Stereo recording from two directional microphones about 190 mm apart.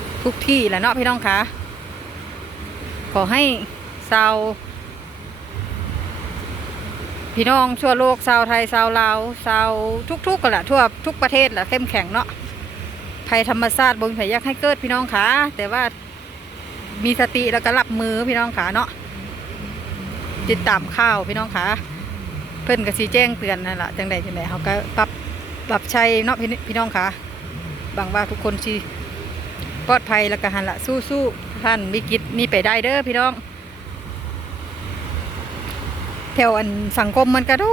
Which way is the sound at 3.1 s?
5° left (ahead or behind).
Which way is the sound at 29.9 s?
15° left (ahead or behind).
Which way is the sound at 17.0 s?
15° left (ahead or behind).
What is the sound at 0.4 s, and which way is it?
Speech, 15° left (ahead or behind).